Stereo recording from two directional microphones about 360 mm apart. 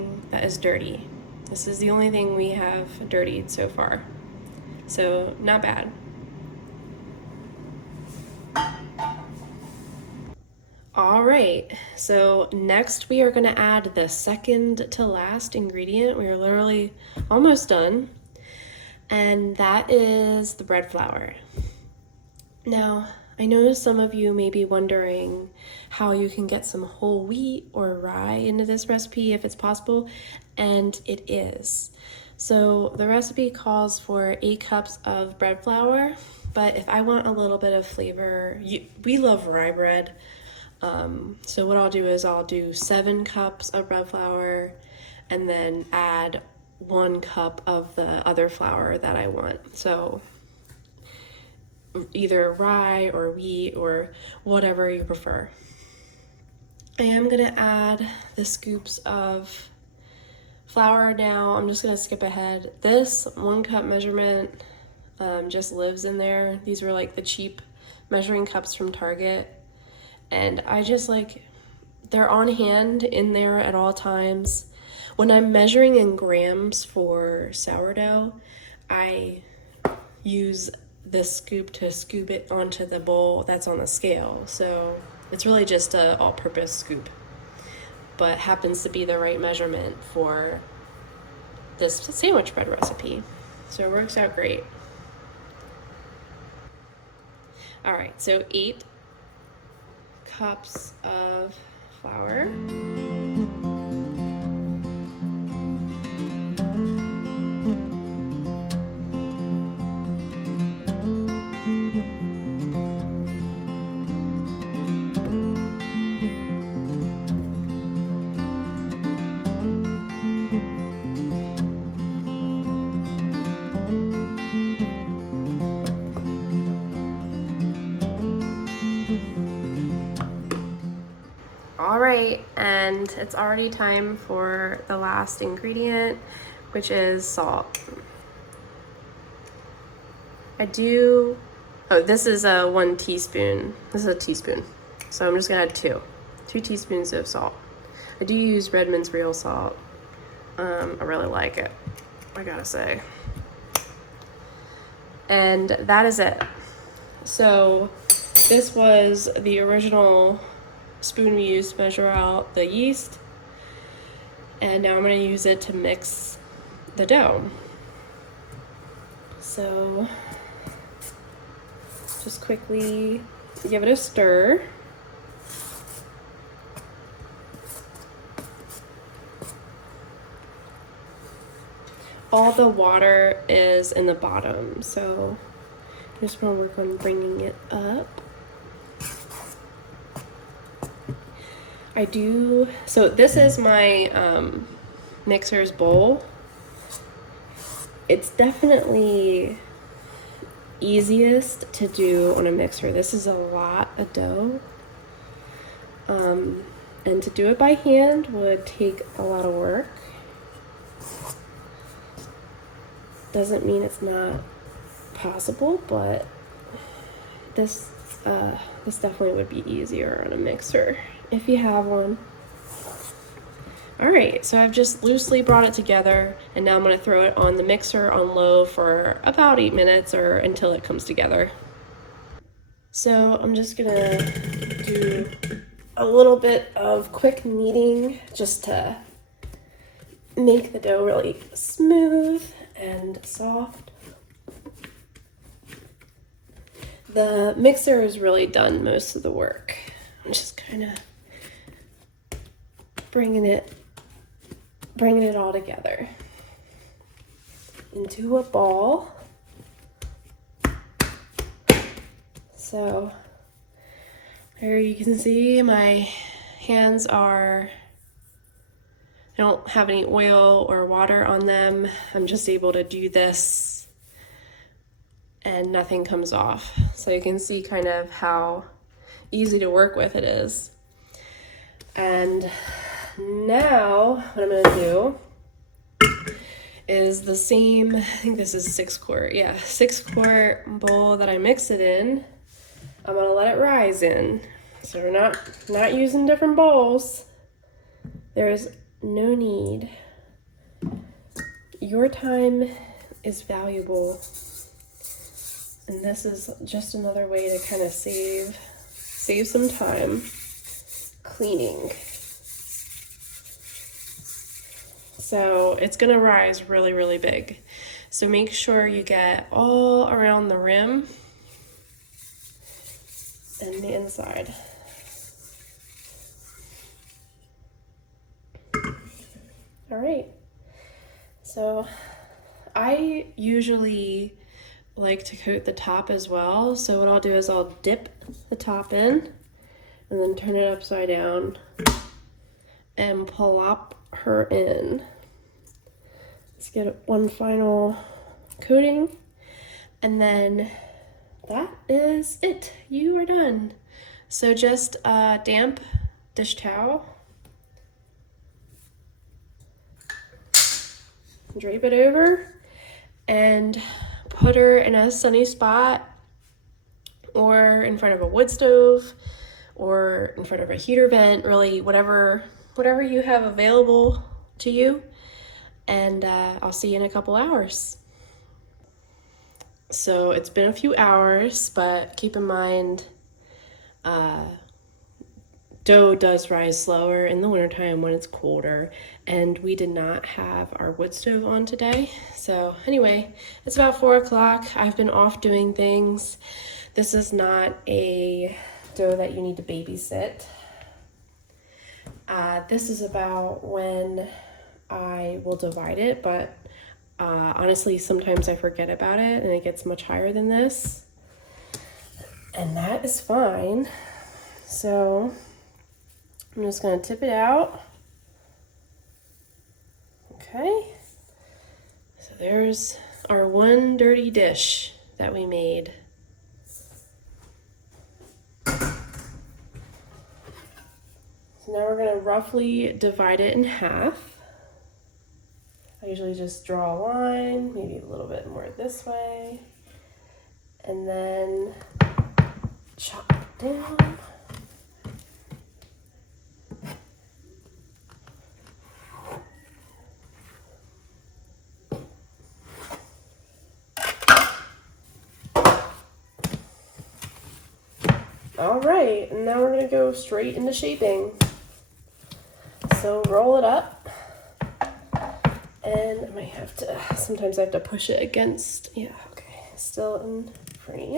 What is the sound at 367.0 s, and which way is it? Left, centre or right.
A woman's voice, centre.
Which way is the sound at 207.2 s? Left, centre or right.
Centre.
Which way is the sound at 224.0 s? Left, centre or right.
Centre.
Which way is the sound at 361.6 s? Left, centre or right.
Centre.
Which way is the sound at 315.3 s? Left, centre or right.
Centre.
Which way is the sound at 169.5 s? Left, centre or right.
Centre.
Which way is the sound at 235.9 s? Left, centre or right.
Centre.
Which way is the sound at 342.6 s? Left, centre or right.
Centre.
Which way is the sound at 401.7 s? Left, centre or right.
Right.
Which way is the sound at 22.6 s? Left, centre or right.
Centre.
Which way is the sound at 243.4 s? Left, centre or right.
Right.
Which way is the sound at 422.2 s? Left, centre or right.
Centre.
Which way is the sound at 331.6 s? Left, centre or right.
Centre.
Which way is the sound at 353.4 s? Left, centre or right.
Centre.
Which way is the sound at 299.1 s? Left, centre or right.
Centre.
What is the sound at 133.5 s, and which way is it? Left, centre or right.
Speech, centre.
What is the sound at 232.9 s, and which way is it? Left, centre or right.
Speech, centre.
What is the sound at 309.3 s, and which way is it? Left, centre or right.
Speech, centre.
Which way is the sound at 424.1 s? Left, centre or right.
Centre.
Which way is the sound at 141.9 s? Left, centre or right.
Centre.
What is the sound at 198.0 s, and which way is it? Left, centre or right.
A woman's voice, centre.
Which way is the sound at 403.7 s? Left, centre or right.
Centre.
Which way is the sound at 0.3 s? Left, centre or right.
Centre.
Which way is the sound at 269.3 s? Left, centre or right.
Centre.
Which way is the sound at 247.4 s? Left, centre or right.
Centre.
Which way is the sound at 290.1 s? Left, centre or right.
Centre.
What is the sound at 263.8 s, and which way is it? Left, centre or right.
Speech, centre.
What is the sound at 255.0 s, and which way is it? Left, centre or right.
Speech, centre.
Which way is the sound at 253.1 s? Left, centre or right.
Centre.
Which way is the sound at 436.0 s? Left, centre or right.
Centre.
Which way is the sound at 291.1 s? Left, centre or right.
Centre.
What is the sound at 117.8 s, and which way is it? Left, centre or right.
Music, centre.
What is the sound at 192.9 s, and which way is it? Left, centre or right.
A woman's voice, centre.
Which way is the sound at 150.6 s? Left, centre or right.
Centre.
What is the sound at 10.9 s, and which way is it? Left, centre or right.
A woman's voice, centre.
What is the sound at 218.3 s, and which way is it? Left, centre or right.
Speech, centre.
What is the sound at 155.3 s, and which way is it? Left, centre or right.
A woman's voice, centre.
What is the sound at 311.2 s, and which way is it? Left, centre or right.
Speech, centre.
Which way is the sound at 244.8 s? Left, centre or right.
Centre.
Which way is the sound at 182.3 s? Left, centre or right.
Centre.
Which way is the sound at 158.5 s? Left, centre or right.
Centre.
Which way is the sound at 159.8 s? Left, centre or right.
Centre.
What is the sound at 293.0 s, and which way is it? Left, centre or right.
Speech, right.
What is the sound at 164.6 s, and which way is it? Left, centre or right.
A woman's voice, centre.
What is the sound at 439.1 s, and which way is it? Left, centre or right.
Speech, centre.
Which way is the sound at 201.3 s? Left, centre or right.
Centre.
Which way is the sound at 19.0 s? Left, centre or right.
Centre.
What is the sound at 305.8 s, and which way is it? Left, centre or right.
Speech, right.